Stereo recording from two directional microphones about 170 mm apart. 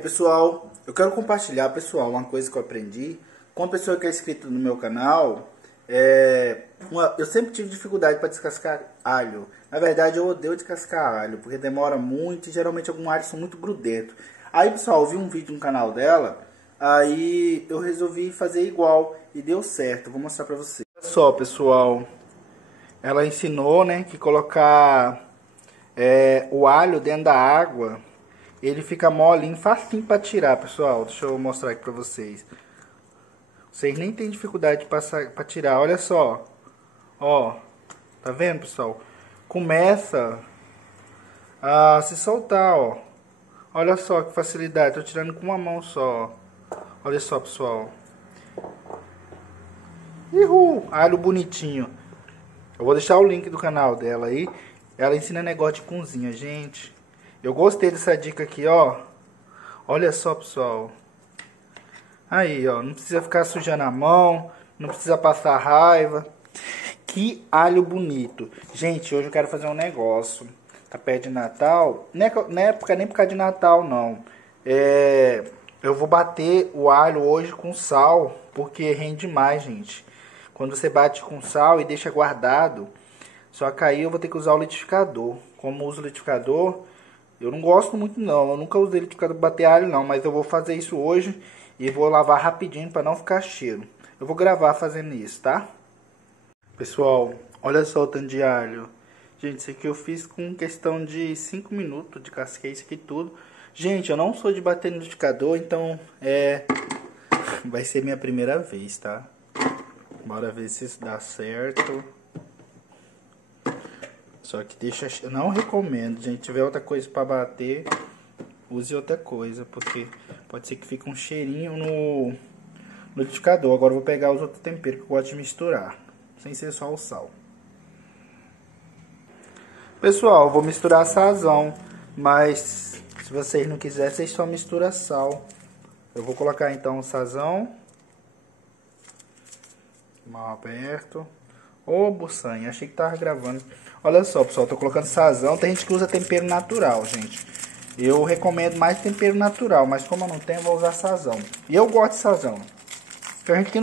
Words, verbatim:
Pessoal, eu quero compartilhar, pessoal, uma coisa que eu aprendi com a pessoa que é inscrito no meu canal. É, uma, eu sempre tive dificuldade para descascar alho. Na verdade, eu odeio descascar alho, porque demora muito e geralmente alguns alhos são muito grudentos. Aí, pessoal, eu vi um vídeo no canal dela, aí eu resolvi fazer igual e deu certo. Vou mostrar para vocês. Olha só, pessoal, ela ensinou, né, que colocar é, o alho dentro da água, ele fica molinho, facinho para tirar, pessoal. Deixa eu mostrar aqui para vocês. Vocês nem tem dificuldade para tirar. Olha só. Ó. Tá vendo, pessoal? Começa a se soltar, ó. Olha só que facilidade. Tô tirando com uma mão só. Olha só, pessoal. Uhul. Alho bonitinho. Eu vou deixar o link do canal dela aí. Ela ensina negócio de cozinha, gente. Eu gostei dessa dica aqui, ó. Olha só, pessoal. Aí, ó. Não precisa ficar sujando a mão. Não precisa passar raiva. Que alho bonito. Gente, hoje eu quero fazer um negócio. Tá perto de Natal. Não é, não é época nem por causa de Natal, não. É, eu vou bater o alho hoje com sal. Porque rende mais, gente. Quando você bate com sal e deixa guardado. Só que aí eu vou ter que usar o liquidificador. Como uso o liquidificador... Eu não gosto muito não, eu nunca usei liquidificador para bater alho não, mas eu vou fazer isso hoje e vou lavar rapidinho para não ficar cheiro. Eu vou gravar fazendo isso, tá? Pessoal, olha só o tanto de alho. Gente, isso aqui eu fiz com questão de cinco minutos, de casquei isso aqui tudo. Gente, eu não sou de bater no liquidificador, então é... vai ser minha primeira vez, tá? Bora ver se isso dá certo. Só que deixa, eu não recomendo, gente. Se tiver outra coisa para bater, use outra coisa, porque pode ser que fique um cheirinho no, no liquidificador. Agora eu vou pegar os outros temperos que eu gosto de misturar, sem ser só o sal. Pessoal, eu vou misturar sazão, mas se vocês não quiserem, vocês só misturam sal. Eu vou colocar então o sazão, mal aberto. Ô, buçanha, achei que tava gravando. Olha só, pessoal, tô colocando sazão. Tem gente que usa tempero natural, gente. Eu recomendo mais tempero natural, mas como eu não tenho, eu vou usar sazão. E eu gosto de sazão. Tem gente que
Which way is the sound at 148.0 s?
10° right (ahead or behind).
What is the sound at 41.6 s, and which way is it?
Speech, 5° right (ahead or behind).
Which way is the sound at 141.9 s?
5° left (ahead or behind).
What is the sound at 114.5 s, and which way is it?
Speech, 20° right (ahead or behind).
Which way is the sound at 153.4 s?
15° right (ahead or behind).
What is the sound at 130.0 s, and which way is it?
Speech, centre (ahead or behind).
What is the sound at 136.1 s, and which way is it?
Speech, 5° right (ahead or behind).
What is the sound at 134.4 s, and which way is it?
Speech, 20° right (ahead or behind).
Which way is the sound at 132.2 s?
5° right (ahead or behind).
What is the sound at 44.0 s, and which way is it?
Speech, centre (ahead or behind).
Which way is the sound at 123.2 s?
20° right (ahead or behind).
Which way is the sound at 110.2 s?
15° right (ahead or behind).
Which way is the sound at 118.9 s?
25° right (ahead or behind).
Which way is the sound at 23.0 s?
Centre (ahead or behind).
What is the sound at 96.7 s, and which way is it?
Speech, centre (ahead or behind).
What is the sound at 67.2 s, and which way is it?
Speech, centre (ahead or behind).